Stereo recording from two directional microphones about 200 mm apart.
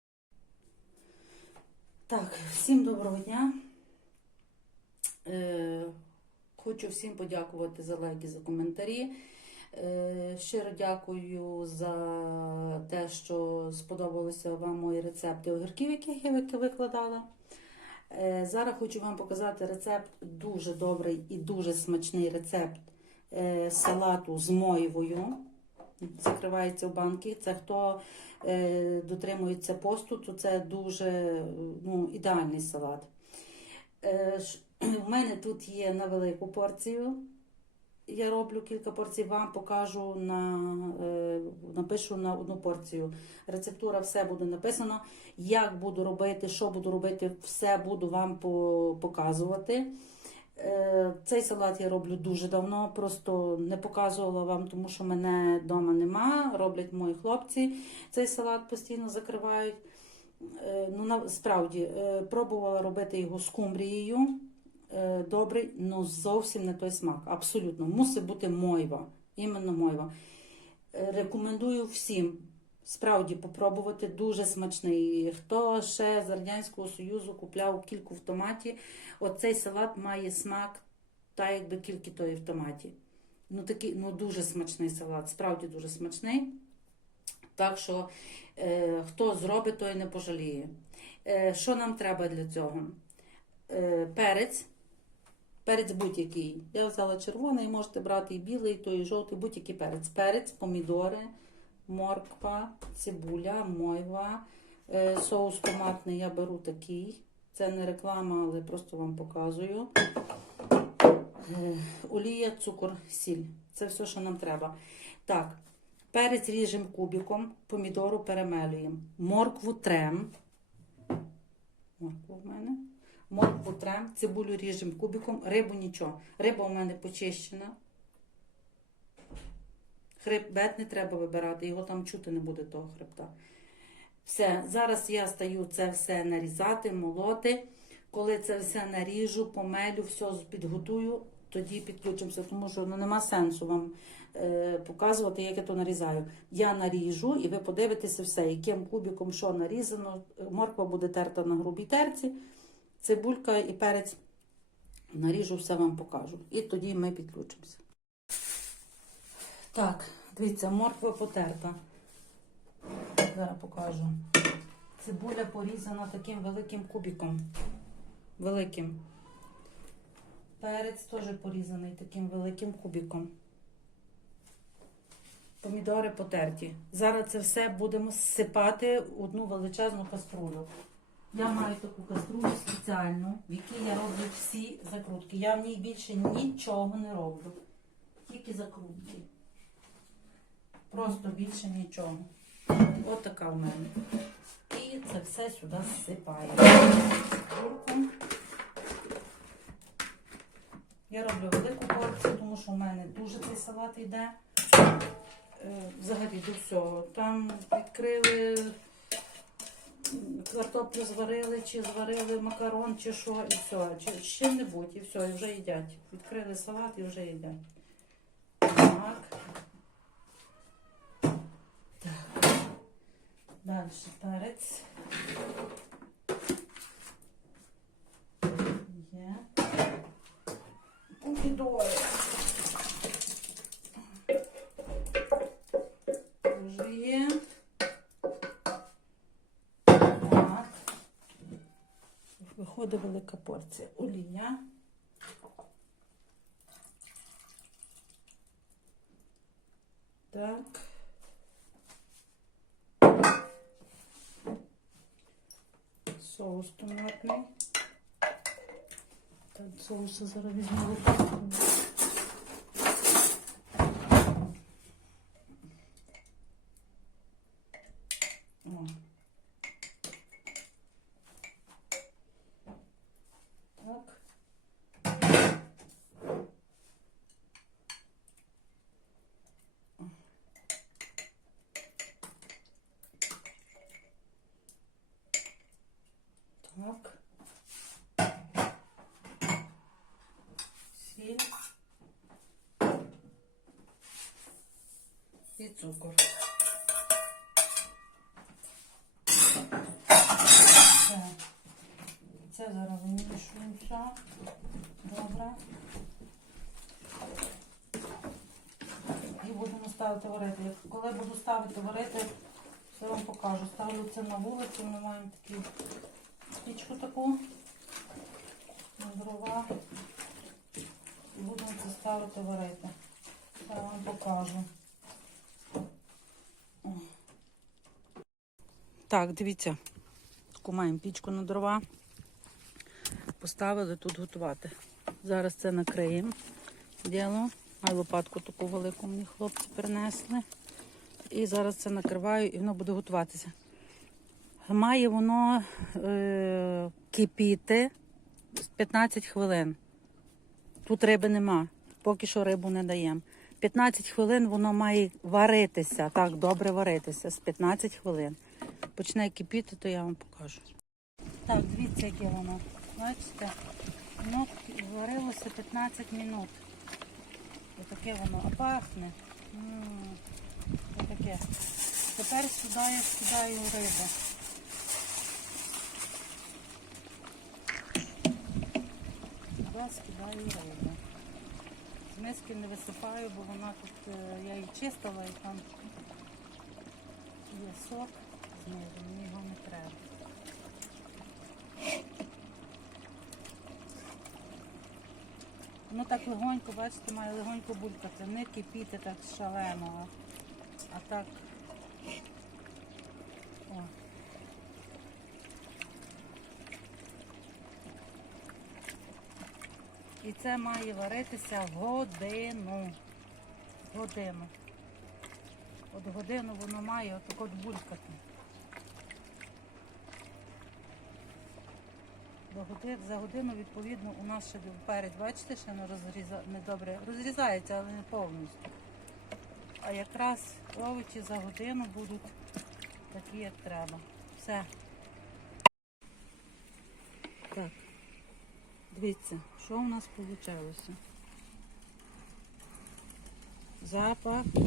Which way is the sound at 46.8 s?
35° left (ahead or behind).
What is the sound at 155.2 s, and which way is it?
Speech, 35° left (ahead or behind).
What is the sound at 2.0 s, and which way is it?
Speech, 30° left (ahead or behind).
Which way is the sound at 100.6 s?
35° left (ahead or behind).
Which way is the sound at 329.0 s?
Centre (ahead or behind).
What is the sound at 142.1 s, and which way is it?
Speech, 30° left (ahead or behind).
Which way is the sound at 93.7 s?
45° left (ahead or behind).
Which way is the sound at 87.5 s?
50° left (ahead or behind).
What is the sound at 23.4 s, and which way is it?
Speech, 35° left (ahead or behind).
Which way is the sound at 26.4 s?
40° left (ahead or behind).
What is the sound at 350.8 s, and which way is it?
Clip-clop, 5° right (ahead or behind).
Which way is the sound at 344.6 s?
10° right (ahead or behind).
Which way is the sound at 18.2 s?
40° left (ahead or behind).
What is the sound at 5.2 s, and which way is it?
Speech, 40° left (ahead or behind).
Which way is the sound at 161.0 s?
40° left (ahead or behind).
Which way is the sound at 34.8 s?
35° left (ahead or behind).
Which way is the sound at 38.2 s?
40° left (ahead or behind).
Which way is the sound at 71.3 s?
35° left (ahead or behind).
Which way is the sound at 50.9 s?
40° left (ahead or behind).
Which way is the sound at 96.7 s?
40° left (ahead or behind).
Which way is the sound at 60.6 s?
35° left (ahead or behind).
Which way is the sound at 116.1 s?
40° left (ahead or behind).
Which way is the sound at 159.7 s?
20° left (ahead or behind).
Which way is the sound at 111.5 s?
40° left (ahead or behind).